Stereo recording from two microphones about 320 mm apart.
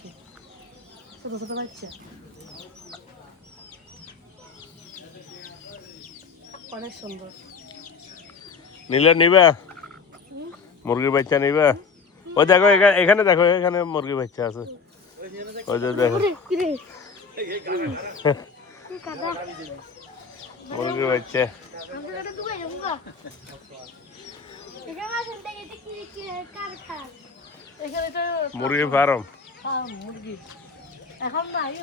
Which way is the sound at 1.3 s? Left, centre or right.
Right.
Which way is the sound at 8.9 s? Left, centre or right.
Centre.